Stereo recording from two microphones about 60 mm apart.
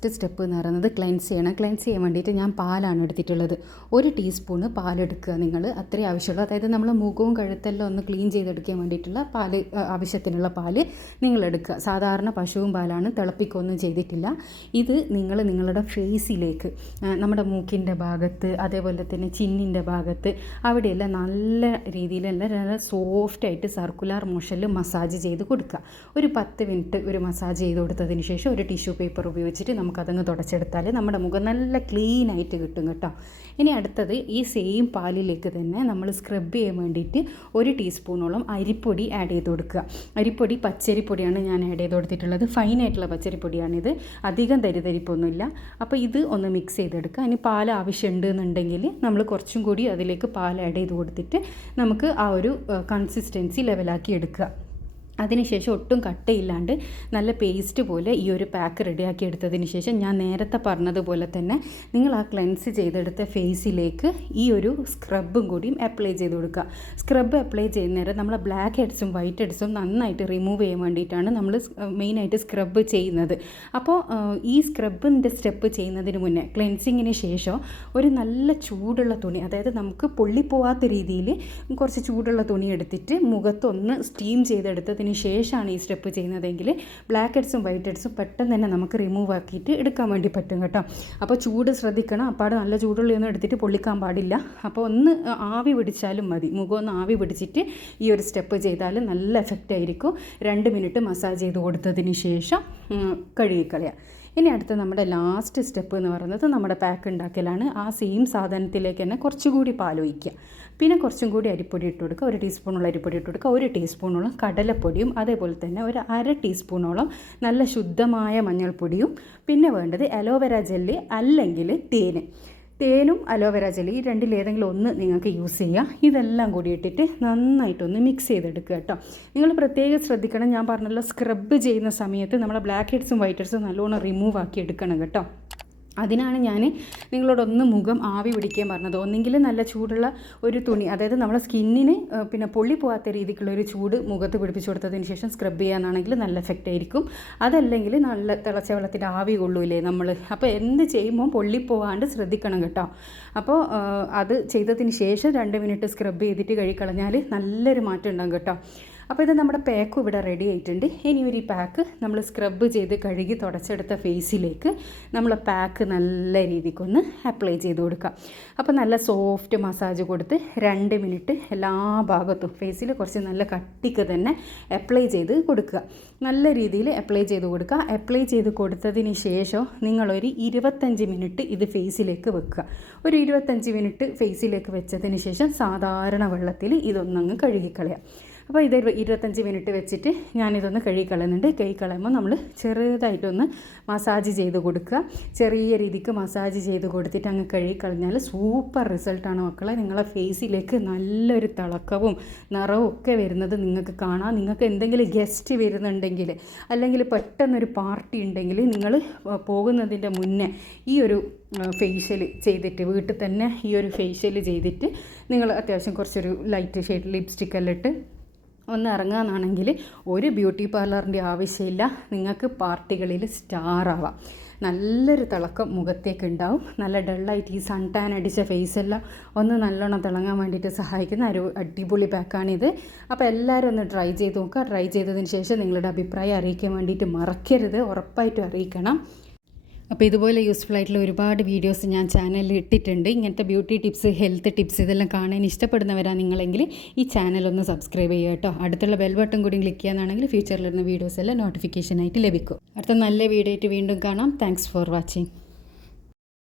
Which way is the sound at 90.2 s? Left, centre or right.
Left.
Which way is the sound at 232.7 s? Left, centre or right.
Left.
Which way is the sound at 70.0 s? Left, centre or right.
Left.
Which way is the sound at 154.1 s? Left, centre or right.
Left.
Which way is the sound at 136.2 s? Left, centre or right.
Left.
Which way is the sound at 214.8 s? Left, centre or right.
Left.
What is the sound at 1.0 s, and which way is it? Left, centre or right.
A woman's voice, left.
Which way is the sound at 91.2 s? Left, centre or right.
Left.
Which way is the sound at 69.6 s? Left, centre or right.
Centre.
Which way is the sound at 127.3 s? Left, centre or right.
Left.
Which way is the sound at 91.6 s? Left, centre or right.
Left.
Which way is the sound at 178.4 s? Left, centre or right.
Left.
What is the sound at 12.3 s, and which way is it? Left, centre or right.
A woman's voice, left.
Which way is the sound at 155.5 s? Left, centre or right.
Left.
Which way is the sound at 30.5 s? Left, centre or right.
Left.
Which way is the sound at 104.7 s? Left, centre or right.
Left.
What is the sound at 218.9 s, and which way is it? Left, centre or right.
A woman's voice, left.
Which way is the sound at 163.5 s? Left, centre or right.
Left.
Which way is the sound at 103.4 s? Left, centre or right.
Left.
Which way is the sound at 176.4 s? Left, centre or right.
Left.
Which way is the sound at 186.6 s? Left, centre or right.
Left.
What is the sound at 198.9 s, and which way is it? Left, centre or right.
A woman's voice, left.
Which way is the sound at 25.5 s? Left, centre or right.
Left.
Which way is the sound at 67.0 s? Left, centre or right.
Left.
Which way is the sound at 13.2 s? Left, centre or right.
Left.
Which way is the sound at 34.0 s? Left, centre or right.
Left.